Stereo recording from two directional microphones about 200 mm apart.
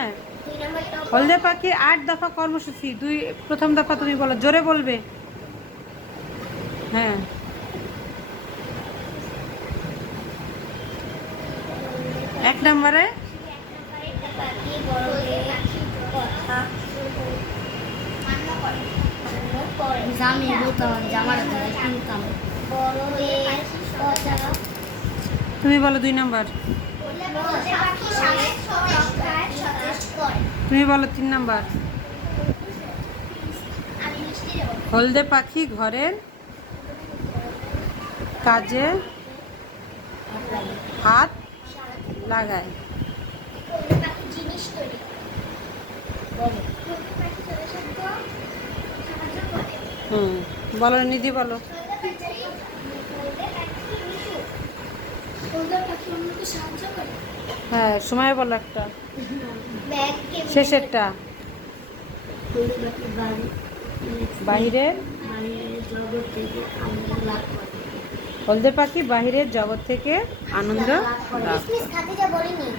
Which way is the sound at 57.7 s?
20° left (ahead or behind).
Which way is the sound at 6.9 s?
20° left (ahead or behind).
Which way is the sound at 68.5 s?
15° left (ahead or behind).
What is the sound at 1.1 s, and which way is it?
A woman's voice, 15° left (ahead or behind).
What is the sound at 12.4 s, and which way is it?
A woman's voice, 25° left (ahead or behind).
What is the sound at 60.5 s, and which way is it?
Speech, 15° left (ahead or behind).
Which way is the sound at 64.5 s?
20° left (ahead or behind).